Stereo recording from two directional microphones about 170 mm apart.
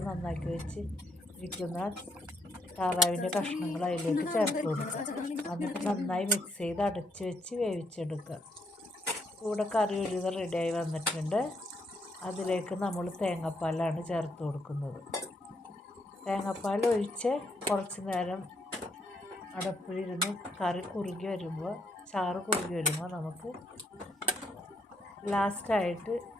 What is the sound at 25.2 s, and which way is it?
Speech, 5° left (ahead or behind).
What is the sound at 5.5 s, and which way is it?
Speech, 5° left (ahead or behind).